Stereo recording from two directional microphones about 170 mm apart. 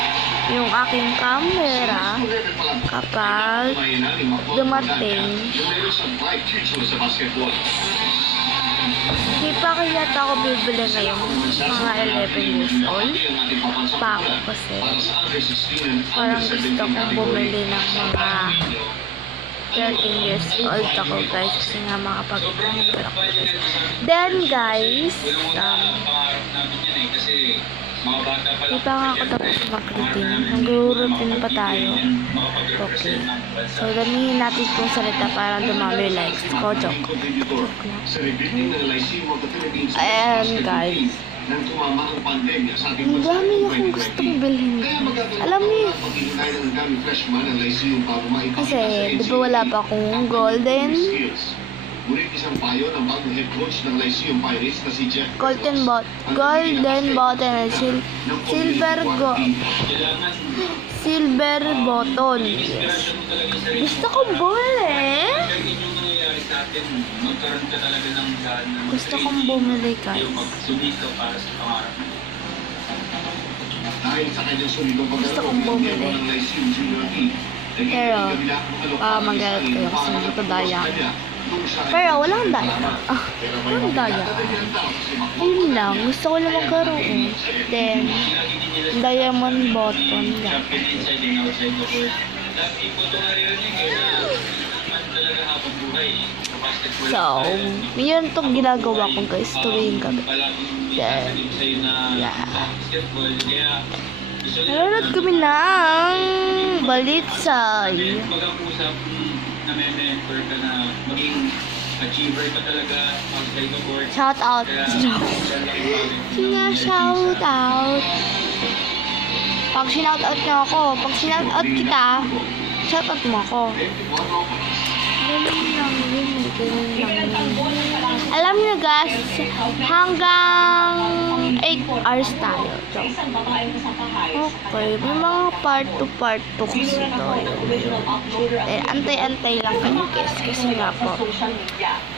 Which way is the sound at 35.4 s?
Centre (ahead or behind).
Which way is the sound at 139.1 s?
5° left (ahead or behind).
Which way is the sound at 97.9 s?
Centre (ahead or behind).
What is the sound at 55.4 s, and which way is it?
Speech, centre (ahead or behind).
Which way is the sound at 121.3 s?
5° left (ahead or behind).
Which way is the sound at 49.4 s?
5° left (ahead or behind).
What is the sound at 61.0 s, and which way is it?
Speech, 5° left (ahead or behind).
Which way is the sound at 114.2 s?
Centre (ahead or behind).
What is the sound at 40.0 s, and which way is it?
A woman's voice, centre (ahead or behind).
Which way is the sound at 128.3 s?
5° left (ahead or behind).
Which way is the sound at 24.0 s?
10° left (ahead or behind).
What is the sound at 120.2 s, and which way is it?
A woman's voice, 25° left (ahead or behind).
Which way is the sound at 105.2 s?
10° right (ahead or behind).